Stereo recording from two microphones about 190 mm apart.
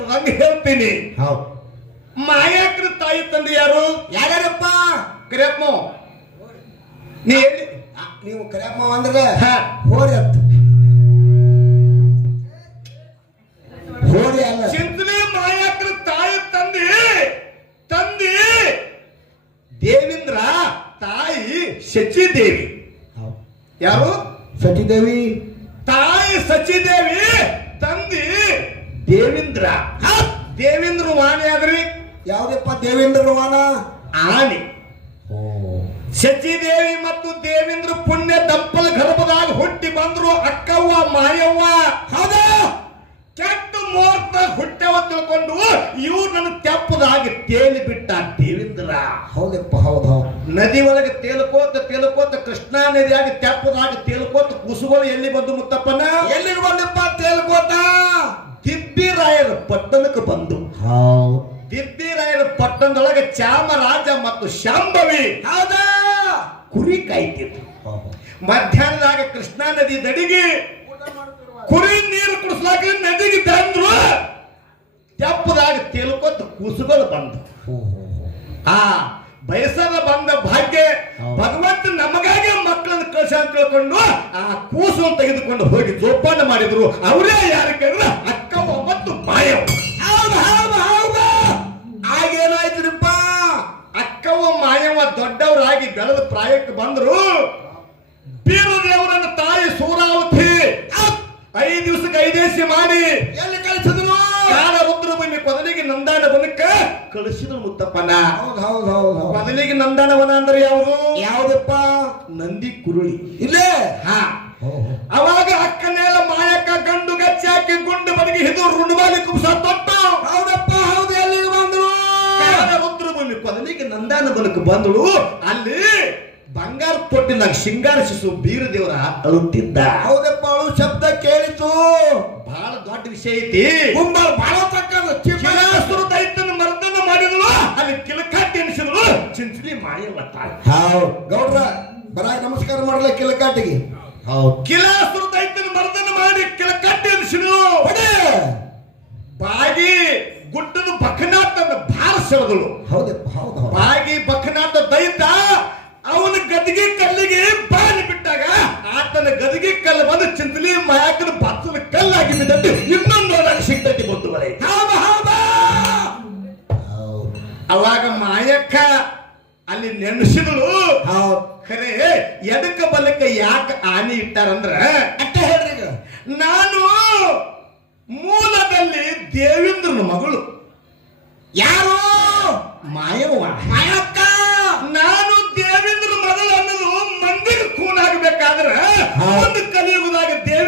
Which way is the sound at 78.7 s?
60° right (ahead or behind).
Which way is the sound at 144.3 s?
60° right (ahead or behind).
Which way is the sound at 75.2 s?
60° right (ahead or behind).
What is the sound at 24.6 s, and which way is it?
A man's voice, 60° right (ahead or behind).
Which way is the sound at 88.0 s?
60° right (ahead or behind).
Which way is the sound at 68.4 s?
60° right (ahead or behind).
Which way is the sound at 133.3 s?
60° right (ahead or behind).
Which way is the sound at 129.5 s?
60° right (ahead or behind).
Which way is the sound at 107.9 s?
60° right (ahead or behind).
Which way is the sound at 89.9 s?
60° right (ahead or behind).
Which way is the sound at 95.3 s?
60° right (ahead or behind).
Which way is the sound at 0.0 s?
60° right (ahead or behind).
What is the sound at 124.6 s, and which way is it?
A man's voice, 60° right (ahead or behind).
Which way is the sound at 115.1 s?
60° right (ahead or behind).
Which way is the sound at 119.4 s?
60° right (ahead or behind).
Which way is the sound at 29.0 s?
60° right (ahead or behind).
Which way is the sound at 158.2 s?
60° right (ahead or behind).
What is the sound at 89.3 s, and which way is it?
A man's voice, 60° right (ahead or behind).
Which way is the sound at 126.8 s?
60° right (ahead or behind).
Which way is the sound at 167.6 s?
60° right (ahead or behind).